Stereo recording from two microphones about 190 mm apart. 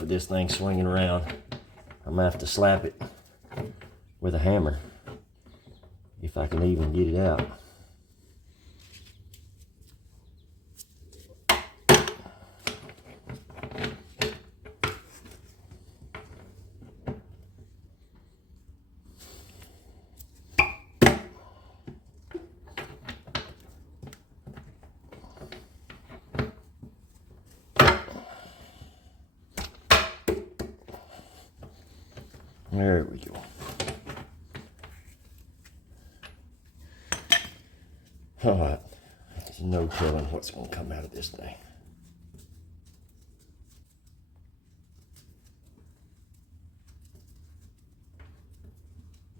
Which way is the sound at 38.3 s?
40° left (ahead or behind).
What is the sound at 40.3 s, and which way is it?
Speech, 40° left (ahead or behind).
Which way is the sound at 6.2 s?
25° left (ahead or behind).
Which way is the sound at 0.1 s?
30° left (ahead or behind).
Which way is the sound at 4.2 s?
25° left (ahead or behind).